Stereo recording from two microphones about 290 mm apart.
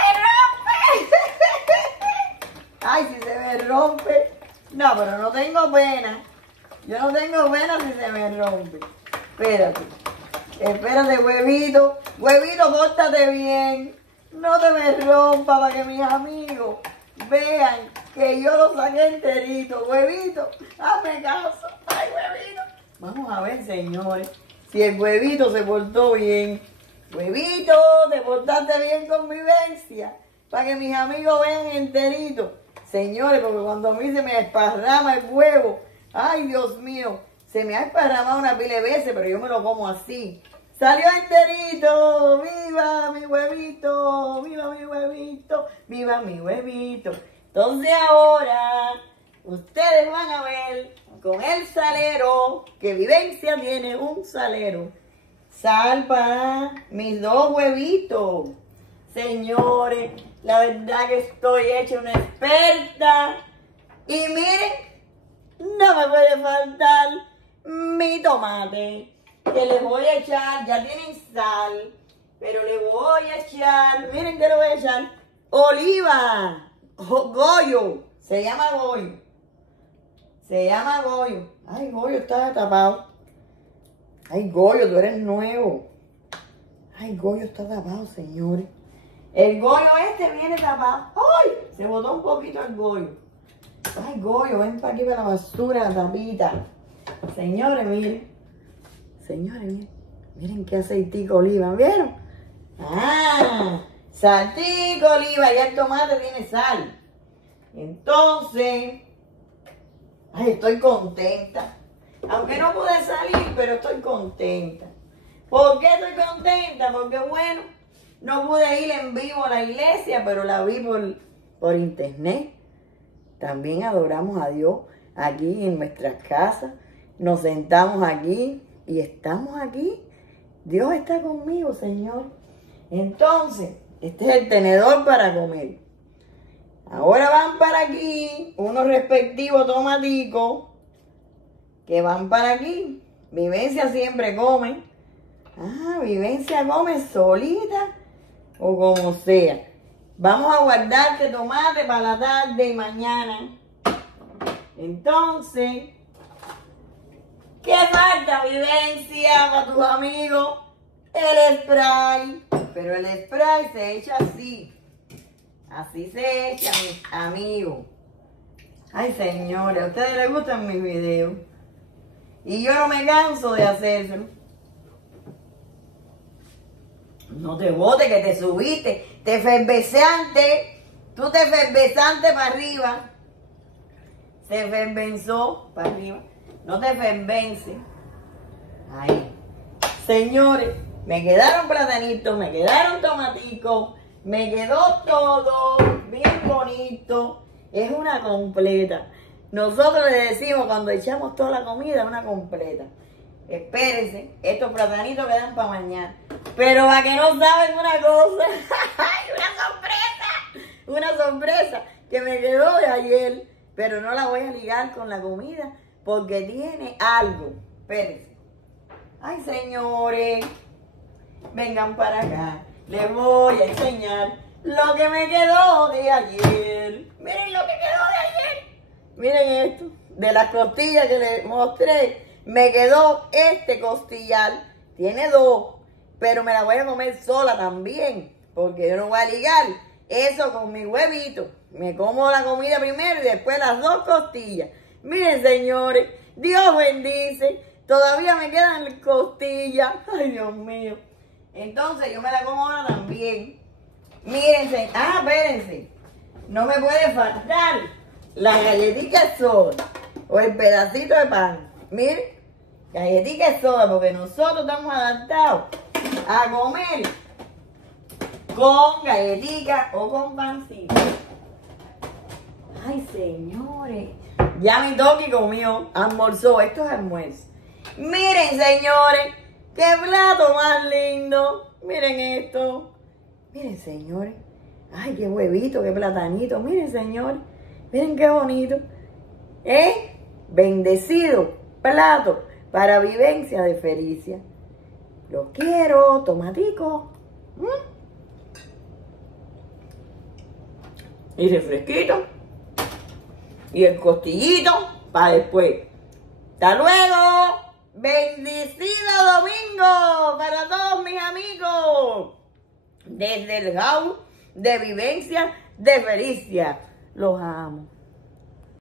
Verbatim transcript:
rompe! Ay, si se me rompe. No, pero no tengo pena. Yo no tengo pena si se me rompe. Espérate. Espérate, huevito. Huevito, pórtate bien. No te me rompa para que mis amigos vean que yo lo saqué enterito. Huevito, hazme caso. Ay, huevito. Vamos a ver, señores, si el huevito se portó bien. Huevito, te portaste bien con vivencia. Para que mis amigos vean enterito. Señores, porque cuando a mí se me esparrama el huevo, ay, Dios mío, se me ha esparramado una pila de veces, pero yo me lo como así. ¡Salió enterito! ¡Viva mi huevito! ¡Viva mi huevito! ¡Viva mi huevito! Entonces ahora, ustedes van a ver con el salero, que Vivencia tiene un salero. Sal para mis dos huevitos. Señores, la verdad que estoy hecha una experta. Y miren, no me puede faltar mi tomate, que le voy a echar, ya tienen sal, pero le voy a echar, miren que le voy a echar, oliva, goyo, se llama goyo, se llama goyo. Ay, goyo, está tapado. Ay, goyo, tú eres nuevo. Ay, goyo está tapado, señores. El goyo este viene tapado. ¡Ay! Se botó un poquito el goyo. Ay, goyo, ven para aquí para la basura, la tapita. Señores, miren. Señores, miren. Miren qué aceitico oliva, ¿vieron? ¡Ah! Saltico oliva, ya el tomate tiene sal. Entonces, ay, estoy contenta. Aunque no pude salir, pero estoy contenta. ¿Por qué estoy contenta? Porque, bueno, no pude ir en vivo a la iglesia, pero la vi por, por internet. También adoramos a Dios aquí en nuestras casas. Nos sentamos aquí y estamos aquí. Dios está conmigo, Señor. Entonces, este es el tenedor para comer. Ahora van para aquí unos respectivos tomaticos que van para aquí. Vivencia siempre come. Ah, Vivencia come solita o como sea. Vamos a guardar este tomate para la tarde y mañana. Entonces, ¿qué falta, Vivencia, para tus amigos? El spray. Pero el spray se echa así. Así se echa, mis amigos. Ay, señores, a ustedes les gustan mis videos. Y yo no me canso de hacérselo. No te botes que te subiste. Te efervescente. Tú te efervescente para arriba. Se efervenzó para arriba. No te efervence. Ahí. Señores, me quedaron platanitos, me quedaron tomaticos. Me quedó todo bien bonito. Es una completa. Nosotros le decimos cuando echamos toda la comida, una completa. Espérense, estos platanitos quedan para mañana. Pero para que no saben una cosa, una sorpresa, una sorpresa que me quedó de ayer, pero no la voy a ligar con la comida porque tiene algo. Espérense. Ay, señores, vengan para acá. Les voy a enseñar lo que me quedó de ayer. Miren lo que quedó de ayer. Miren esto. De las costillas que les mostré, me quedó este costillar. Tiene dos, pero me la voy a comer sola también, porque yo no voy a ligar eso con mi huevito. Me como la comida primero y después las dos costillas. Miren, señores, Dios bendice. Todavía me quedan costillas. Ay, Dios mío. Entonces yo me la como ahora también. Mírense. Ah, espérense. No me puede faltar la galletita de soda o el pedacito de pan. Miren, galletita de soda, porque nosotros estamos adaptados a comer con galletita o con pancito. Ay, señores. Ya mi Toki comió, almorzó. Esto es almuerzo. Miren, señores, qué plato más lindo. Miren esto. Miren, señores. Ay, qué huevito, qué platanito. Miren, señores. Miren qué bonito. ¿Eh? Bendecido plato para vivencia de Felicia. Lo quiero, tomatico. ¿Mm? Y refresquito. Y el costillito para después. ¡Hasta luego! ¡Bendecido domingo para todos mis amigos! Desde el house de vivencia de Felicia. Los amo.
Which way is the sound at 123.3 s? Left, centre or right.
Centre.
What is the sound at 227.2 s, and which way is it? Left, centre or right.
A woman's voice, centre.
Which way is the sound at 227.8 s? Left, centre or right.
Centre.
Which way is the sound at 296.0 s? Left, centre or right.
Centre.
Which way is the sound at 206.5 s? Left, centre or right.
Centre.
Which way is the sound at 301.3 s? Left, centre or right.
Centre.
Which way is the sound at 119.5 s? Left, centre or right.
Right.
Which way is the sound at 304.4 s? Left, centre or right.
Centre.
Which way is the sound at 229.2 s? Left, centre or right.
Centre.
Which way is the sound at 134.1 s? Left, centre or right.
Centre.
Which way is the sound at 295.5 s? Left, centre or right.
Centre.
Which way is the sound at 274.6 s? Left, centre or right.
Centre.